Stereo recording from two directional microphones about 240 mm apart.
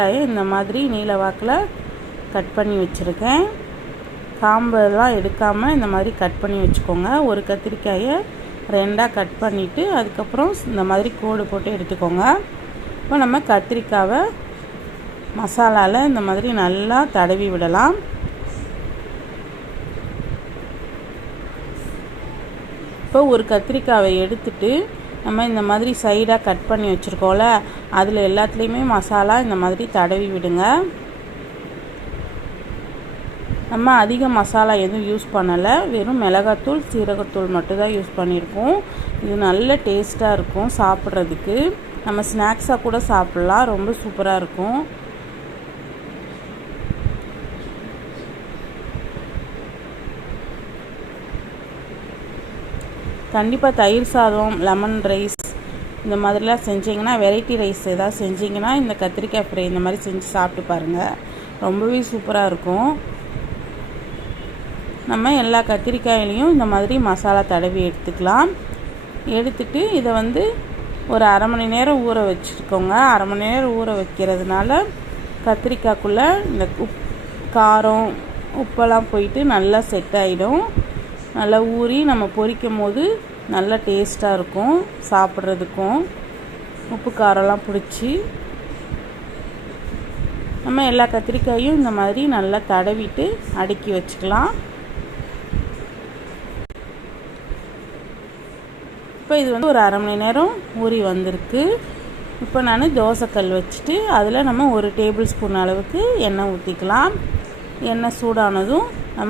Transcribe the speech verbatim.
இந்த மாதிரி நீல வாக்கில் கட் பண்ணி வச்சுருக்கேன். காம்பெல்லாம் எடுக்காமல் இந்த மாதிரி கட் பண்ணி வச்சுக்கோங்க. ஒரு கத்திரிக்காயை ரெண்டாக கட் பண்ணிவிட்டு அதுக்கப்புறம் இந்த மாதிரி கோடு போட்டு எடுத்துக்கோங்க. இப்போ நம்ம கத்திரிக்காவை மசாலாவில் இந்த மாதிரி நல்லா தடவி விடலாம். இப்போ ஒரு கத்திரிக்காவை எடுத்துட்டு நம்ம இந்த மாதிரி சைடாக கட் பண்ணி வச்சுருக்கோம்ல, அதில் எல்லாத்துலேயுமே மசாலா இந்த மாதிரி தடவி விடுங்க. நம்ம அதிக மசாலா எதுவும் யூஸ் பண்ணலை, வெறும் மிளகாத்தூள் சீரகத்தூள் மட்டும்தான் யூஸ் பண்ணியிருக்கோம். இது நல்ல டேஸ்ட்டாக இருக்கும் சாப்பிட்றதுக்கு. நம்ம ஸ்நாக்ஸாக கூட சாப்பிட்லாம், ரொம்ப சூப்பராக இருக்கும். கண்டிப்பாக தயிர் சாதம், லெமன் ரைஸ் இந்த மாதிரிலாம் செஞ்சிங்கன்னா, வெரைட்டி ரைஸ் எதாவது செஞ்சிங்கன்னா இந்த கத்திரிக்காய் ஃப்ரை இந்த மாதிரி செஞ்சு சாப்பிட்டு பாருங்கள், ரொம்பவே சூப்பராக இருக்கும். நம்ம எல்லா கத்திரிக்காயிலையும் இந்த மாதிரி மசாலா தடவி எடுத்துக்கலாம். எடுத்துட்டு இதை வந்து ஒரு அரை மணி நேரம் ஊற வச்சுருக்கோங்க. அரை மணி நேரம் ஊற வைக்கிறதுனால கத்திரிக்காய்க்குள்ளே இந்த உப் காரம் உப்பெல்லாம் போயிட்டு நல்லா செட் ஆகிடும். நல்லா ஊறி நம்ம பொரிக்கும் போது நல்லா டேஸ்ட்டாக இருக்கும் சாப்பிட்றதுக்கும். உப்பு காரம்லாம் பிடிச்சி நம்ம எல்லா கத்திரிக்காயும் இந்த மாதிரி நல்லா தடவிட்டு அடுக்கி வச்சுக்கலாம். இப்போ இது வந்து ஒரு அரை மணி நேரம் ஊறி வந்திருக்கு. இப்போ நான் தோசைக்கல் வச்சுட்டு அதில் நம்ம ஒரு டேபிள் ஸ்பூன் அளவுக்கு எண்ணெய் ஊற்றிக்கலாம். எண்ணெய் சூடானதும் நம்ம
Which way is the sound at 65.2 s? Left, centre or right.
Centre.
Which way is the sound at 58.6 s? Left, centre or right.
Left.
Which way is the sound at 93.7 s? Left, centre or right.
Centre.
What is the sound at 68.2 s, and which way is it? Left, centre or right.
Speech, centre.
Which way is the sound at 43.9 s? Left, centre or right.
Centre.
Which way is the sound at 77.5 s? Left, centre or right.
Centre.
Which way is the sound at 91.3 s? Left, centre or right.
Centre.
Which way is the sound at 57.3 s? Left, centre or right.
Centre.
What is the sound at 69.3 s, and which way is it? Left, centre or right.
Speech, centre.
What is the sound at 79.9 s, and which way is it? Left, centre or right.
Speech, centre.